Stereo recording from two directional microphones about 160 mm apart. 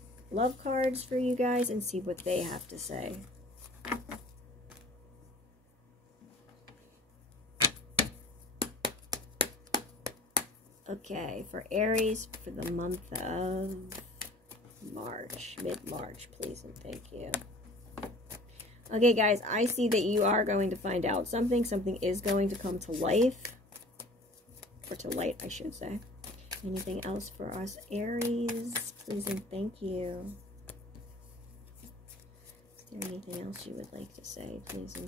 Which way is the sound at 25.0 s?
45° right (ahead or behind).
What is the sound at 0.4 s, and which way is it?
Speech, 45° right (ahead or behind).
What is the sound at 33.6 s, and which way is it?
Speech, 40° right (ahead or behind).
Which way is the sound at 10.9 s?
50° right (ahead or behind).